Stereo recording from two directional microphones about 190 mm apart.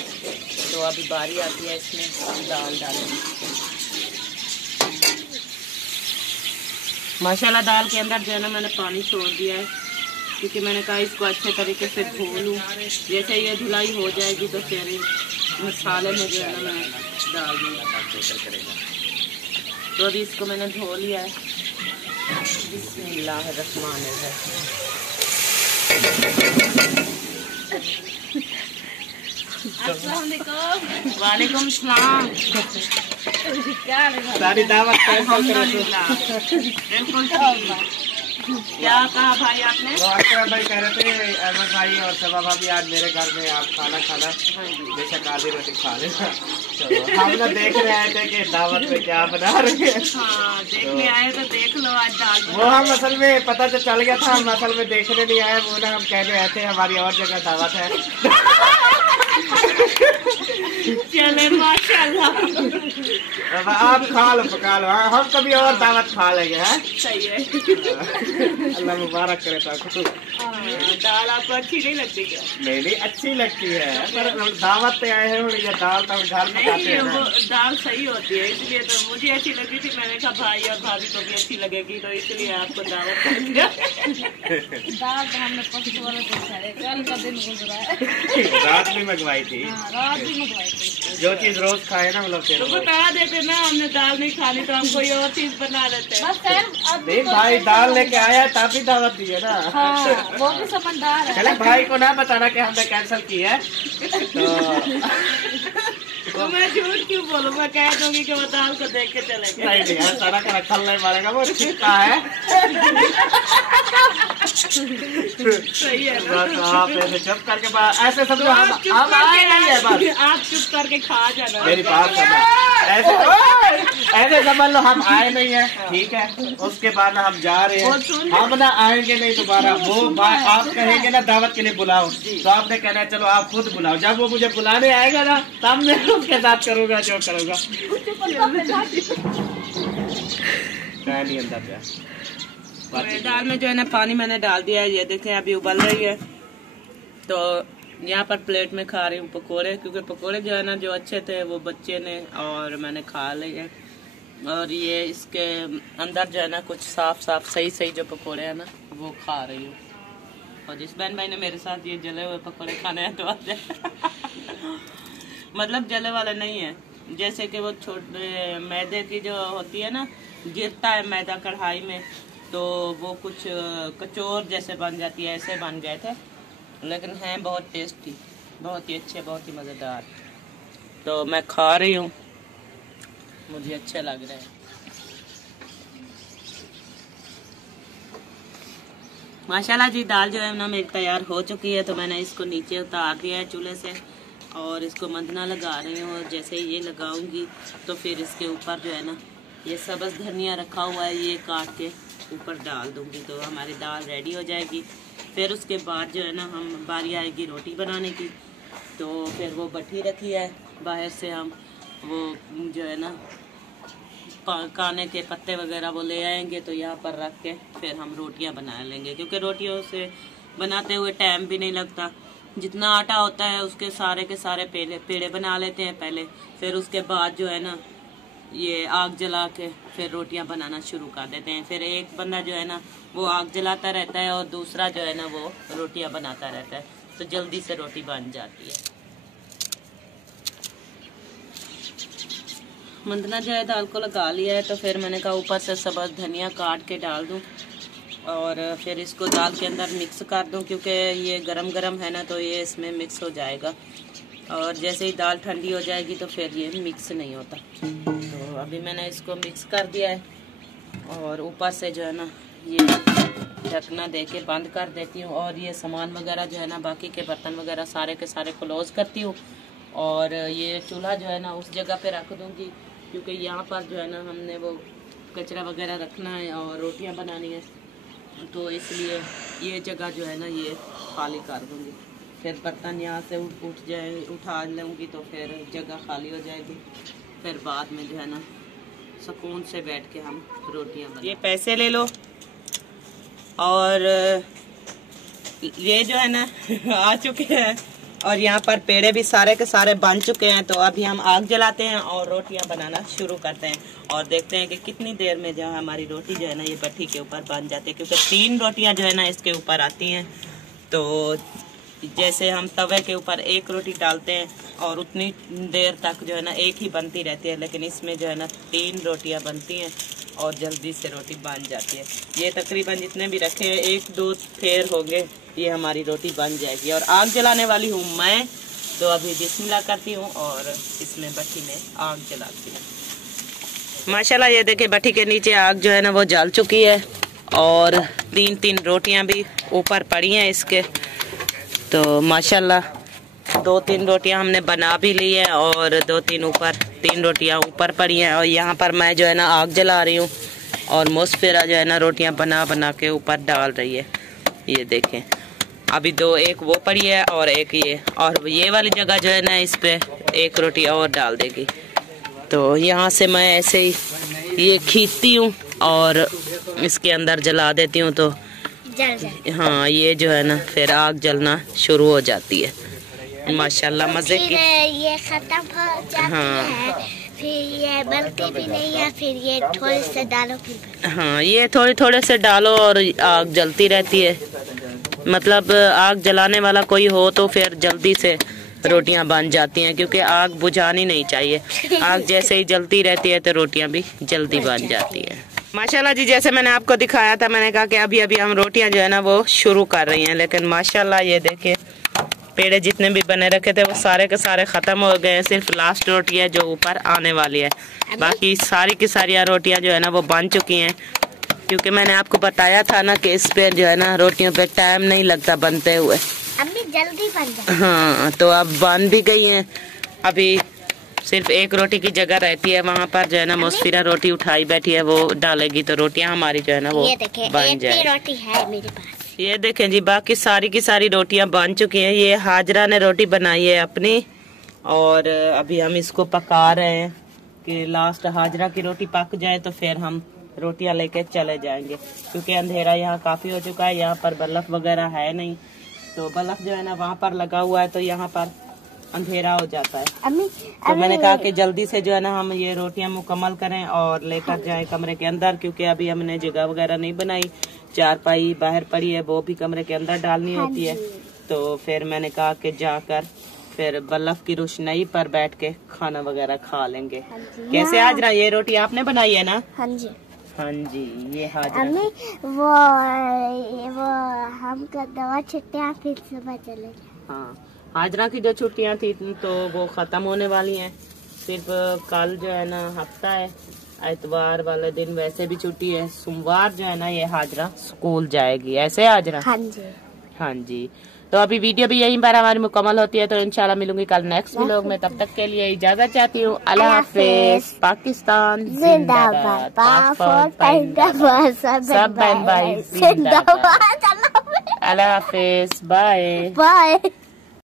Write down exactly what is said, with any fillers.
तो अभी बारी आती है इसमें दाल डालने की। माशाल्लाह दाल के अंदर जो है ना मैंने पानी छोड़ दिया है, क्योंकि मैंने कहा इसको अच्छे तरीके से धो लूँ। जैसे ये धुलाई हो जाएगी तो फिर मसाले में जो है ना मैं डाल दूँगा। तो अभी इसको मैंने धो लिया है। बिस्मिल्लाहिर्रहमानिर्रहीम। वालेकुम सलाम। सारी दावत बिल्कुल क्या कहा भाई आपने? भाई कह रहे थे अहमद भाई और सबा भाभी आज मेरे घर में आप खाना खाना बेशक आधी रोटी खा लेना। तो हम लोग देख रहे आए थे कि दावत में क्या बना रहे हैं। हाँ, देखने तो, आए तो देख लो आज दाल। वो हम असल में पता तो चल गया था, हम असल में देखने नहीं आए, वो ना हम कहने आए थे हमारी और जगह दावत है। चले माशाल्लाह। आप खा लो पका लो, हम कभी और दावत खा लेंगे। है सही है। अल्लाह मुबारक करे। दाल आपको अच्छी नहीं लगती क्या? नहीं नहीं अच्छी लगती है, पर दावत पे आए हैं ये दाल तो घर में खाते हैं। वो दाल सही होती है, इसलिए तो मुझे अच्छी लगी थी। मैंने कहा भाई और भाभी को भी अच्छी लगेगी, तो इसलिए आपको दावत कर दिया। दाल तो हमने परसों वाला देखा है, कल का दिन गुजरा है। रात में मंगवाई थी। रात भी मंगवाई थी। जो चीज रोज खाए ना मतलब तो बता देते ना, हमने दाल नहीं खानी तो हम कोई और चीज बना लेते। नहीं भाई दाल लेके आया तभी दावत दी है ना। हाँ, वो भी समझदार है। चले भाई को ना बताना कि हमने कैंसिल की है। तो मैं झूठ क्यों बोलूँ, मैं कह दूंगी कि वो दाल को देख के चले गए। नहीं नहीं सारा का रखल नहीं मारेगा, वो सीखता है। सही है ना? तो आप ऐसे चुप करके ऐसे समझो हम हम आए नहीं है, बस आप चुप करके खा जाना। मेरी बात समझ, ऐसे ऐसे समझ लो हम आए नहीं है, ठीक है? उसके बाद हम जा रहे हैं, हम ना आएंगे नहीं दोबारा। वो आप कहेंगे ना दावत के लिए बुलाओ, तो आपने कहना चलो आप खुद बुलाओ। जब वो मुझे बुलाने आएगा ना तब मैं उसके साथ करूँगा जो करूँगा। नहीं अंदर दाल में जो है ना पानी मैंने डाल दिया है, ये देखें अभी उबल रही है। तो यहाँ पर प्लेट में खा रही हूँ पकोड़े, क्योंकि पकोड़े जो है ना जो अच्छे थे वो बच्चे ने और मैंने खा लिए। और ये इसके अंदर जो है ना कुछ साफ साफ सही सही जो पकोड़े हैं ना वो खा रही हूँ। और जिस बहन भाई ने मेरे साथ ये जले हुए पकोड़े खाने हैं तो आ जाए। मतलब जले वाले नहीं है, जैसे कि वो छोटे मैदे की जो होती है ना, गिरता है मैदा कढ़ाई में तो वो कुछ कचौर जैसे बन जाती है, ऐसे बन गए थे। लेकिन हैं बहुत टेस्टी, बहुत ही अच्छे, बहुत ही मज़ेदार। तो मैं खा रही हूँ, मुझे अच्छे लग रहे हैं माशाल्लाह जी। दाल जो है ना मेरी तैयार हो चुकी है, तो मैंने इसको नीचे उतार दिया है चूल्हे से और इसको मंदना लगा रही हूँ। जैसे ये लगाऊंगी तो फिर इसके ऊपर जो है ना ये सब्ज़ धनिया रखा हुआ है, ये काट के ऊपर डाल दूंगी तो हमारी दाल रेडी हो जाएगी। फिर उसके बाद जो है ना हम बारी आएगी रोटी बनाने की, तो फिर वो भट्टी रखी है बाहर से, हम वो जो है ना काने के पत्ते वगैरह वो ले आएंगे, तो यहाँ पर रख के फिर हम रोटियाँ बना लेंगे। क्योंकि रोटियों से बनाते हुए टाइम भी नहीं लगता, जितना आटा होता है उसके सारे के सारे पेड़े पेड़े बना लेते हैं पहले, फिर उसके बाद जो है ना ये आग जला के फिर रोटियां बनाना शुरू कर देते हैं। फिर एक बंदा जो है ना वो आग जलाता रहता है और दूसरा जो है ना वो रोटियां बनाता रहता है, तो जल्दी से रोटी बन जाती है। मंदना जो है दाल को लगा लिया है, तो फिर मैंने कहा ऊपर से सब्ज़ धनिया काट के डाल दूं और फिर इसको दाल के अंदर मिक्स कर दूं, क्योंकि ये गरम गरम है ना तो ये इसमें मिक्स हो जाएगा। और जैसे ही दाल ठंडी हो जाएगी तो फिर ये मिक्स नहीं होता। तो अभी मैंने इसको मिक्स कर दिया है और ऊपर से जो है ना ये ढकना दे के बंद कर देती हूँ। और ये सामान वगैरह जो है ना बाकी के बर्तन वगैरह सारे के सारे क्लोज़ करती हूँ। और ये चूल्हा जो है ना उस जगह पे रख दूँगी, क्योंकि यहाँ पर जो है ना हमने वो कचरा वगैरह रखना है और रोटियाँ बनानी है, तो इसलिए ये जगह जो है ना ये खाली कर दूँगी। फिर बर्तन यहाँ से उठ उठ जाए उठा लूँगी तो फिर जगह खाली हो जाएगी। फिर बाद में जो है ना सुकून से बैठ के हम रोटियाँ बनाएं। ये पैसे ले लो। और ये जो है ना आ चुके हैं और यहाँ पर पेड़े भी सारे के सारे बन चुके हैं। तो अभी हम आग जलाते हैं और रोटियाँ बनाना शुरू करते हैं और देखते हैं कि कितनी देर में जो है हमारी रोटी जो है ना ये भट्टी के ऊपर बन जाती है, क्योंकि तीन रोटियाँ जो है ना इसके ऊपर आती हैं। तो जैसे हम तवे के ऊपर एक रोटी डालते हैं और उतनी देर तक जो है ना एक ही बनती रहती है, लेकिन इसमें जो है ना तीन रोटियां बनती हैं और जल्दी से रोटी बन जाती है। ये तकरीबन जितने भी रखे हैं एक दो फेर होंगे ये हमारी रोटी बन जाएगी। और आग जलाने वाली हूँ मैं, तो अभी बिस्मिल्लाह करती हूँ और इसमें भट्टी में आग जलाती हूँ। माशाल्लाह ये देखिए भट्टी के नीचे आग जो है ना वो जल चुकी है और तीन तीन रोटियाँ भी ऊपर पड़ी हैं इसके। तो माशाल्लाह दो तीन रोटियां हमने बना भी ली है और दो तीन ऊपर तीन रोटियां ऊपर पड़ी हैं। और यहाँ पर मैं जो है ना आग जला रही हूँ और मुस्फिरा जो है ना रोटियां बना बना के ऊपर डाल रही है। ये देखें अभी दो एक वो पड़ी है और एक ये, और ये वाली जगह जो है ना इस पे एक रोटी और डाल देगी। तो यहाँ से मैं ऐसे ही ये खींचती हूँ और इसके अंदर जला देती हूँ। तो हाँ ये जो है ना फिर आग जलना शुरू हो जाती है। माशाल्लाह मजे की ये खत्म हो जाती हाँ है, फिर ये बनती भी नहीं है, फिर ये थोड़े से डालो फिर हाँ ये थोड़े थोड़े से डालो और आग जलती रहती है। मतलब आग जलाने वाला कोई हो तो फिर जल्दी से रोटियां बन जाती हैं, क्योंकि आग बुझानी नहीं चाहिए। आग जैसे ही जलती रहती है तो रोटियां भी जल्दी बन जाती है। माशाल्लाह जी जैसे मैंने आपको दिखाया था, मैंने कहा कि अभी अभी हम रोटियां जो है ना वो शुरू कर रही हैं, लेकिन माशाल्लाह ये देखिए पेड़े जितने भी बने रखे थे वो सारे के सारे ख़त्म हो गए हैं। सिर्फ लास्ट रोटी है जो ऊपर आने वाली है, बाकी सारी की सारी रोटियां जो है ना वो बन चुकी हैं। क्योंकि मैंने आपको बताया था ना कि इस पे जो है ना रोटियों पे टाइम नहीं लगता बनते हुए, अभी जल्दी बन जाए। हाँ तो अब बन भी गई हैं। अभी सिर्फ एक रोटी की जगह रहती है, वहाँ पर जो है ना मुस्फिरा रोटी उठाई बैठी है, वो डालेगी तो रोटियां हमारी जो है ना वो बन जाए। रोटी है मेरे पास। ये देखें जी बाकी सारी की सारी रोटियां बन चुकी हैं। ये हाजरा ने रोटी बनाई है अपनी और अभी हम इसको पका रहे हैं कि लास्ट हाजरा की रोटी पक जाए तो फिर हम रोटियां लेके चले जाएंगे, क्योंकि अंधेरा यहाँ काफी हो चुका है। यहाँ पर बल्ब वगैरह है नहीं, तो बल्ब जो है ना वहाँ पर लगा हुआ है तो यहाँ पर अंधेरा हो जाता है। अम्मी, तो अम्मी, मैंने कहा कि जल्दी से जो है ना हम ये रोटियां मुकम्मल करें और लेकर जाएं कमरे के अंदर, क्योंकि अभी हमने जगह वगैरह नहीं बनाई। चारपाई बाहर पड़ी है, वो भी कमरे के अंदर डालनी होती है। तो फिर मैंने कहा कि जाकर फिर बल्ब की रोशनाई पर बैठ के खाना वगैरह खा लेंगे। कैसे हाजरा ये रोटी आपने बनाई है ना? हाँ जी हाँ जी ये हाजरा। अम्मी वो वो हम दवा छुट्टियाँ फिर सुबह चले गए। हाँ हाजरा की जो छुट्टियां थी तो वो ख़त्म होने वाली हैं। सिर्फ कल जो है ना हफ्ता है, इतवार वाले दिन वैसे भी छुट्टी है। सोमवार जो है ना ये हाजरा स्कूल जाएगी। ऐसे हाजरा? हाँ जी हाँ जी। तो अभी वीडियो भी यहीं पर हमारी मुकम्मल होती है, तो इंशाल्लाह मिलूंगी कल नेक्स्ट व्लॉग में। तब तक के लिए इजाजत चाहती हूँ। अल्लाह हाफिज। पाकिस्तान जिंदाबाद। सब बहन भाई जिंदाबाद। अल्लाह हाफिज। Bye bye.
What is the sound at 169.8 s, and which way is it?
Speech, 5° right (ahead or behind).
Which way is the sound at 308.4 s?
20° right (ahead or behind).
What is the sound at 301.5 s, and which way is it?
Speech, 10° right (ahead or behind).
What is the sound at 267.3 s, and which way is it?
Speech, 10° left (ahead or behind).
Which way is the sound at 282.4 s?
5° left (ahead or behind).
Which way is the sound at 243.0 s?
5° right (ahead or behind).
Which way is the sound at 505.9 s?
35° left (ahead or behind).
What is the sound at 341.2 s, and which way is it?
Typewriter, 70° left (ahead or behind).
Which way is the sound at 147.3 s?
5° right (ahead or behind).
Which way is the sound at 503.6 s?
25° right (ahead or behind).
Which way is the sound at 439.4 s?
30° right (ahead or behind).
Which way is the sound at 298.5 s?
5° right (ahead or behind).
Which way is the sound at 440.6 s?
10° left (ahead or behind).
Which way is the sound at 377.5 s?
50° left (ahead or behind).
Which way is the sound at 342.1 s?
25° left (ahead or behind).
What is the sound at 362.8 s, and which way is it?
Speech, 20° left (ahead or behind).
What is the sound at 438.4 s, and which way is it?
Speech, 20° left (ahead or behind).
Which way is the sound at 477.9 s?
20° left (ahead or behind).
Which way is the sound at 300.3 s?
30° left (ahead or behind).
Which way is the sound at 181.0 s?
5° right (ahead or behind).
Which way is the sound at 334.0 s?
10° left (ahead or behind).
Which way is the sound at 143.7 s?
5° right (ahead or behind).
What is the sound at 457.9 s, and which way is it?
Speech, 15° left (ahead or behind).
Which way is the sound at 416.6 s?
50° left (ahead or behind).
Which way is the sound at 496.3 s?
15° left (ahead or behind).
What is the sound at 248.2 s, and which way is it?
Speech, centre (ahead or behind).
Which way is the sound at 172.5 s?
5° right (ahead or behind).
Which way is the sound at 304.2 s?
5° right (ahead or behind).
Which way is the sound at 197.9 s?
Centre (ahead or behind).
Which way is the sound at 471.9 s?
20° left (ahead or behind).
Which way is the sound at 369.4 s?
5° left (ahead or behind).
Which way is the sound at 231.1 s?
10° right (ahead or behind).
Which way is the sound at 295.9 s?
30° right (ahead or behind).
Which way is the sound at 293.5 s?
Centre (ahead or behind).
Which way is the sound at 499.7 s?
30° right (ahead or behind).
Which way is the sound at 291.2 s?
Centre (ahead or behind).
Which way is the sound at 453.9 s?
5° left (ahead or behind).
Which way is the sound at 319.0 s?
10° right (ahead or behind).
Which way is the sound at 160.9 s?
5° right (ahead or behind).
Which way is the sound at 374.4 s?
50° left (ahead or behind).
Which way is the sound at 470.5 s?
40° left (ahead or behind).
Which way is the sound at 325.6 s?
20° left (ahead or behind).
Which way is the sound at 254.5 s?
Centre (ahead or behind).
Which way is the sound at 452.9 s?
15° right (ahead or behind).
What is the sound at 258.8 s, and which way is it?
Speech, 5° left (ahead or behind).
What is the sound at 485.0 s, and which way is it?
Speech, 20° left (ahead or behind).